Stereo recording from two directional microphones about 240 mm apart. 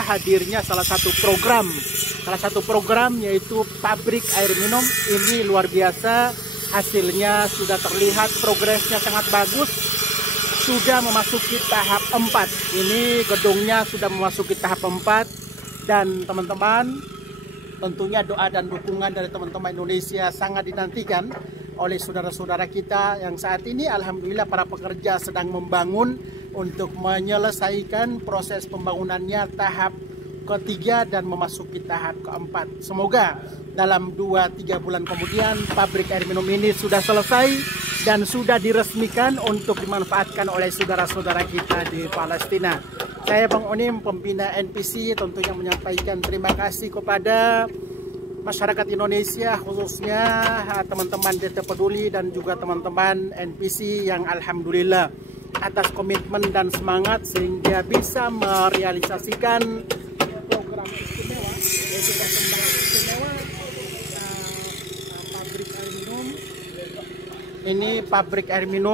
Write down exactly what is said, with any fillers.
Hadirnya salah satu program, salah satu program yaitu pabrik air minum. Ini luar biasa, hasilnya sudah terlihat, progresnya sangat bagus. Sudah memasuki tahap empat. Ini gedungnya sudah memasuki tahap empat. Dan teman-teman, tentunya doa dan dukungan dari teman-teman Indonesia sangat dinantikan oleh saudara-saudara kita yang saat ini alhamdulillah para pekerja sedang membangun untuk menyelesaikan proses pembangunannya tahap ketiga dan memasuki tahap keempat. Semoga dalam dua tiga bulan kemudian pabrik air minum ini sudah selesai dan sudah diresmikan untuk dimanfaatkan oleh saudara-saudara kita di Palestina. Saya Bang Onim, pembina N P C, tentunya menyampaikan terima kasih kepada masyarakat Indonesia, khususnya teman-teman D T Peduli dan juga teman-teman N P C yang alhamdulillah atas komitmen dan semangat sehingga bisa merealisasikan program istimewa, yaitu perkembangan istimewa uh, uh, pabrik air minum. Ini pabrik air minum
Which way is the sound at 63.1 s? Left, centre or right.
Right.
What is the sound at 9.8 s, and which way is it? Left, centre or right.
Vehicle, left.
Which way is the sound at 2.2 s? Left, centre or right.
Centre.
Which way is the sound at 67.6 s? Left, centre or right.
Centre.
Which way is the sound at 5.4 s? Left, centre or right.
Centre.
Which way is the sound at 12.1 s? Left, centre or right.
Centre.